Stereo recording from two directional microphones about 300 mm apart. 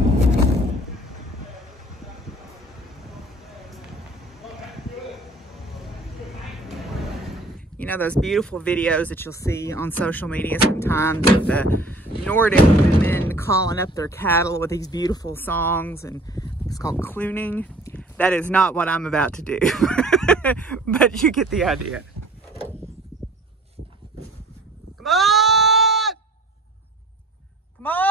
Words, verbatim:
You know, those beautiful videos that you'll see on social media sometimes of the Nordic women calling up their cattle with these beautiful songs, and it's called cluning. That is not what I'm about to do, but you get the idea. Come on! Come on!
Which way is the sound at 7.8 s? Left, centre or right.
Centre.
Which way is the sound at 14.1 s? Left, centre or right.
Centre.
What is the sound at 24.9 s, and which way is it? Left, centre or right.
Goat, centre.